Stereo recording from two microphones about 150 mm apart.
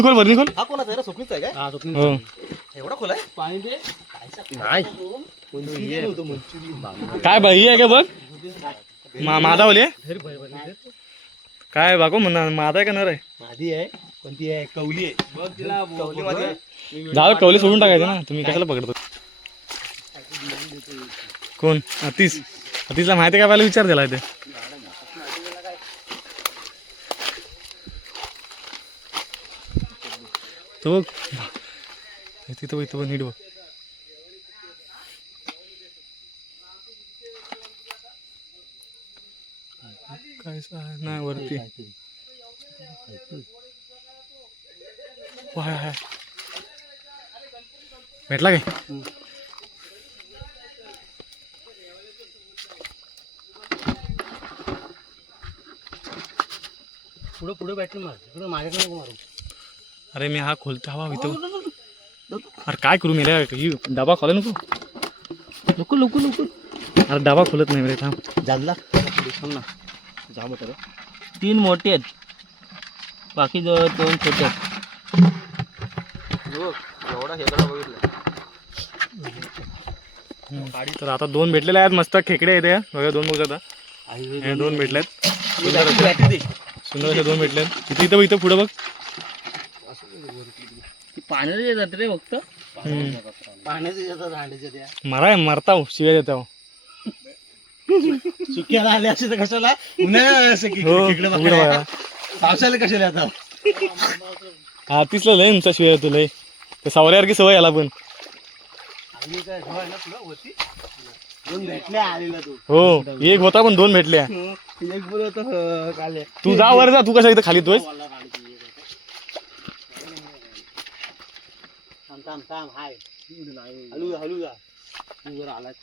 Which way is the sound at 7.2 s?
50° right (ahead or behind).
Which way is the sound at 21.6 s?
25° right (ahead or behind).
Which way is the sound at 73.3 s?
45° right (ahead or behind).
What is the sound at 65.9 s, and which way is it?
Speech, 60° right (ahead or behind).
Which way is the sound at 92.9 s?
25° right (ahead or behind).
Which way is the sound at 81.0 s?
20° right (ahead or behind).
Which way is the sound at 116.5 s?
20° right (ahead or behind).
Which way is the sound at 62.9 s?
10° left (ahead or behind).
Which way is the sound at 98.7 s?
50° left (ahead or behind).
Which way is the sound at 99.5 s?
60° right (ahead or behind).